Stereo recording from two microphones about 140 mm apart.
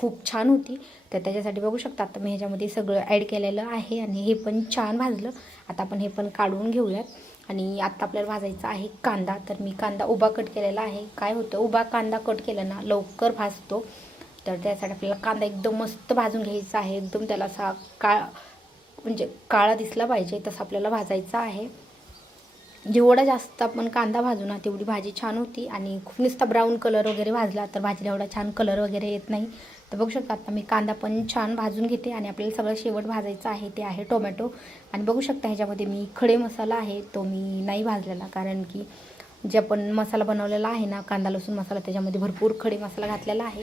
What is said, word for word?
खूप छान होती. तर त्याच्यासाठी बघू शकता आता मी ह्याच्यामध्ये सगळं ॲड केलेलं आहे आणि हे पण छान भाजलं. आता आपण हे पण काढून घेऊयात. आणि आत्ता आपल्याला भाजायचा आहे कांदा. तर मी कांदा उभा कट केलेला आहे. काय होतं उभा कांदा कट केला ना लवकर भाजतो. तर त्यासाठी आपल्याला कांदा एकदम मस्त भाजून घ्यायचा आहे. एकदम त्याला असा काळा म्हणजे काळा दिसला पाहिजे तसं आपल्याला भाजायचा आहे. जेवढा जास्त आपण कांदा भाजू ना तेवढी भाजी छान होती. आणि खूप नुसता ब्राऊन कलर वगैरे भाजला तर भाजीला एवढा छान कलर वगैरे येत नाही. तर बघू शकता आता मी कांदा पण छान भाजून घेते. आणि आपल्याला सगळं शेवट भाजायचं आहे ते आहे टोमॅटो. आणि बघू शकता ह्याच्यामध्ये मी खडे मसाला आहे तो मी नाही भाजलेला, कारण की जे आपण मसाला बनवलेला आहे ना कांदा लसूण मसाला त्याच्यामध्ये भरपूर खडे मसाला घातलेला आहे.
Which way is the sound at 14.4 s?
5° right (ahead or behind).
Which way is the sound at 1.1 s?
5° right (ahead or behind).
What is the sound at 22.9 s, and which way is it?
A woman's voice, centre (ahead or behind).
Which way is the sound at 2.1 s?
5° right (ahead or behind).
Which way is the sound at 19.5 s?
5° right (ahead or behind).